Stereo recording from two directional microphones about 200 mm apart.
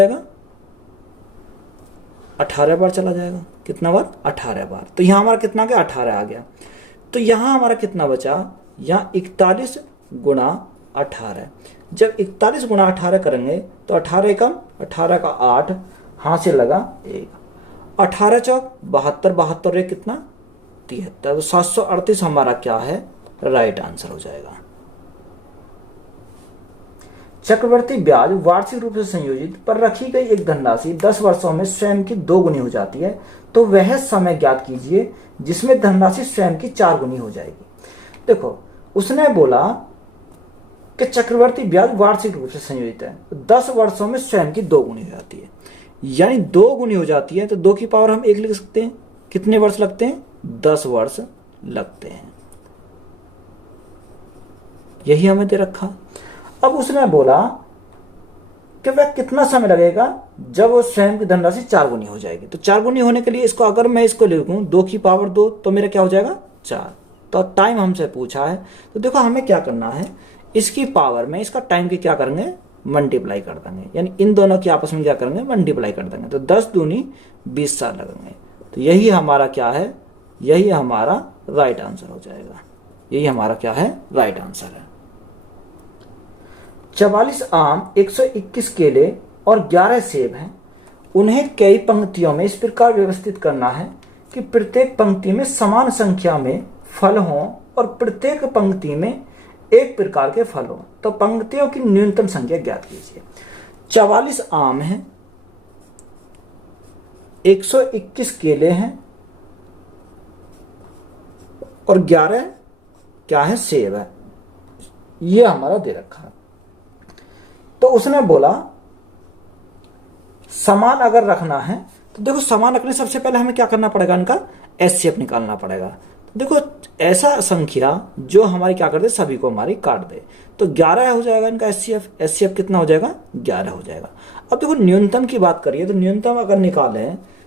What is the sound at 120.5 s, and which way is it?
A woman's voice, 15° right (ahead or behind).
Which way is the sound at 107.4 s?
30° right (ahead or behind).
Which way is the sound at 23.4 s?
30° right (ahead or behind).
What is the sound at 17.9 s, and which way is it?
Speech, 35° right (ahead or behind).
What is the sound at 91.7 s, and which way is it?
Speech, 30° right (ahead or behind).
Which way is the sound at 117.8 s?
20° right (ahead or behind).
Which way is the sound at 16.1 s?
20° right (ahead or behind).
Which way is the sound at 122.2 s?
30° right (ahead or behind).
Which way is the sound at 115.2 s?
20° right (ahead or behind).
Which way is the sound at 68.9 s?
30° right (ahead or behind).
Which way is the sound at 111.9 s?
35° right (ahead or behind).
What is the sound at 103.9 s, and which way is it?
Speech, 25° right (ahead or behind).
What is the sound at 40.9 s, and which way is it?
Speech, 20° right (ahead or behind).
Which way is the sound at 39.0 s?
20° right (ahead or behind).